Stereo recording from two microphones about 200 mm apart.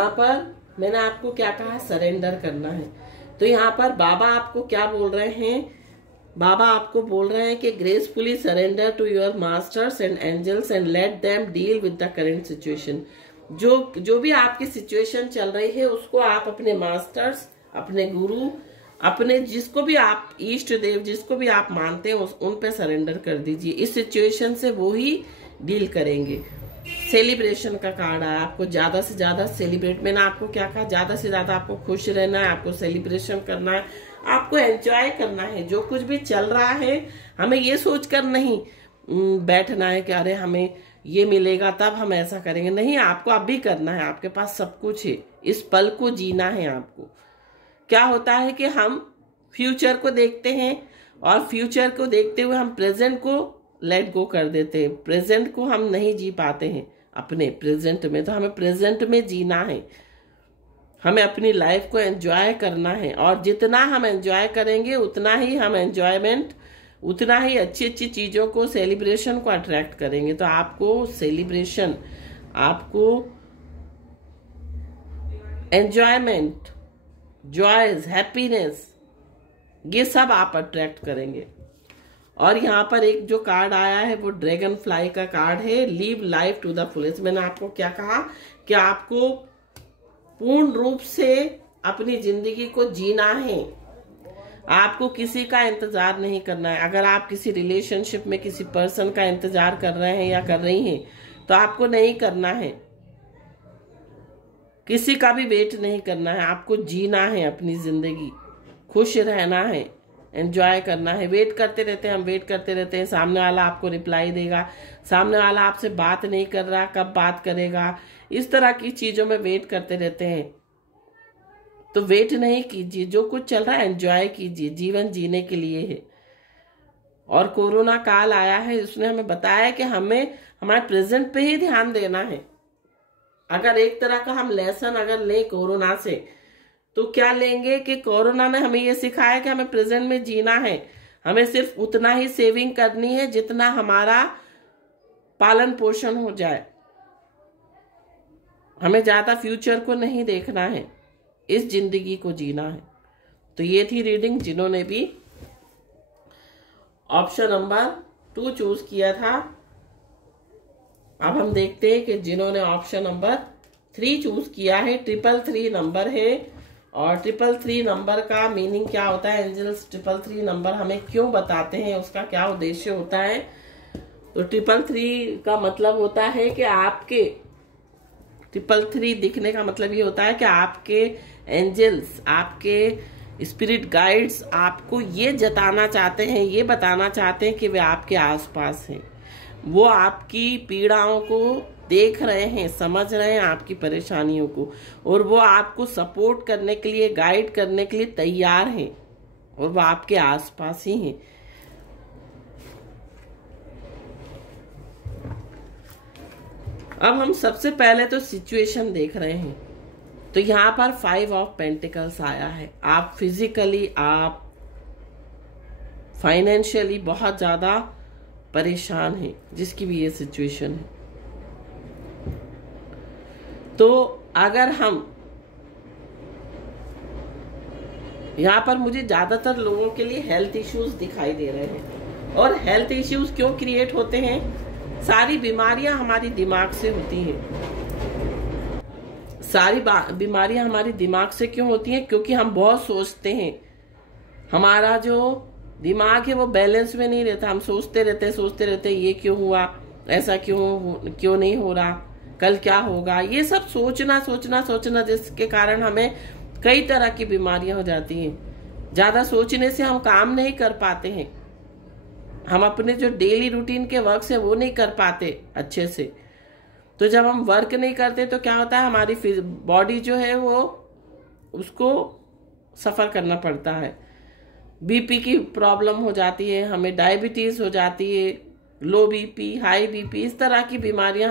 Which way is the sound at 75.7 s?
50° right (ahead or behind).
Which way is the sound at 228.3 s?
50° right (ahead or behind).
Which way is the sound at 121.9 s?
50° right (ahead or behind).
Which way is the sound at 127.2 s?
50° right (ahead or behind).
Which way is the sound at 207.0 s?
55° right (ahead or behind).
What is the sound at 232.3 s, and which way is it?
Speech, 55° right (ahead or behind).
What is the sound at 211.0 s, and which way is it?
Speech, 55° right (ahead or behind).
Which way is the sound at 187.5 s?
50° right (ahead or behind).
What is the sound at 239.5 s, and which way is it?
Speech, 55° right (ahead or behind).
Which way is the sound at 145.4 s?
50° right (ahead or behind).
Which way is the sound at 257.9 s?
55° right (ahead or behind).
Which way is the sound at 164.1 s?
55° right (ahead or behind).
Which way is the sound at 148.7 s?
50° right (ahead or behind).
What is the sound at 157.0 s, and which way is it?
Speech, 50° right (ahead or behind).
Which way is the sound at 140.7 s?
50° right (ahead or behind).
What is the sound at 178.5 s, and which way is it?
Speech, 55° right (ahead or behind).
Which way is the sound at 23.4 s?
55° right (ahead or behind).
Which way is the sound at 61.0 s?
50° right (ahead or behind).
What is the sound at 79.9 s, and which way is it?
Speech, 50° right (ahead or behind).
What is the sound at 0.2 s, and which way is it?
Speech, 55° right (ahead or behind).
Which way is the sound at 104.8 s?
50° right (ahead or behind).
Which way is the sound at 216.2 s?
50° right (ahead or behind).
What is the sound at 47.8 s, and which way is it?
Speech, 55° right (ahead or behind).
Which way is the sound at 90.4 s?
55° right (ahead or behind).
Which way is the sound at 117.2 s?
50° right (ahead or behind).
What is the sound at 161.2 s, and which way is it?
Speech, 55° right (ahead or behind).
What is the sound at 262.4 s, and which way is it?
Speech, 50° right (ahead or behind).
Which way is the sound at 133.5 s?
50° right (ahead or behind).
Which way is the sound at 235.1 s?
55° right (ahead or behind).